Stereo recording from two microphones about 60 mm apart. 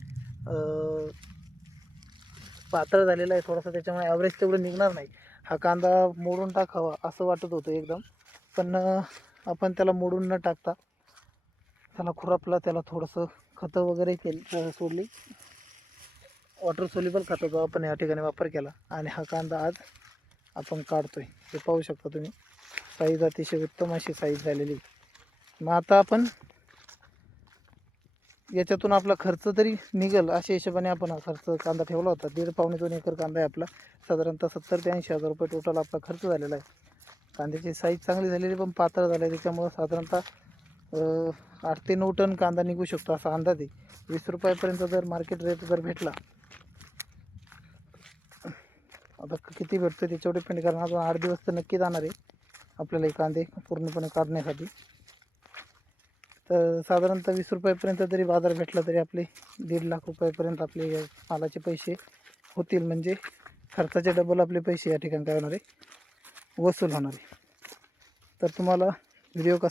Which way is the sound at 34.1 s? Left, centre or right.
Right.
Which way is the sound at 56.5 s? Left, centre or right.
Right.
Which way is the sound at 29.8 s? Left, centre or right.
Right.